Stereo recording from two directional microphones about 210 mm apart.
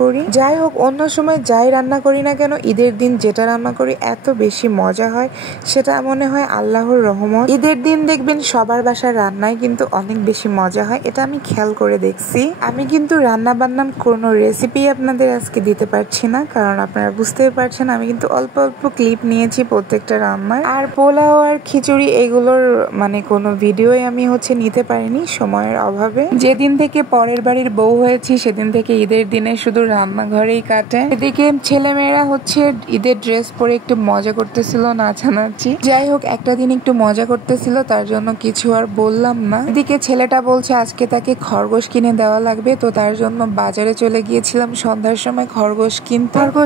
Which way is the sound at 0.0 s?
25° right (ahead or behind).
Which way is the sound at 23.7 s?
20° right (ahead or behind).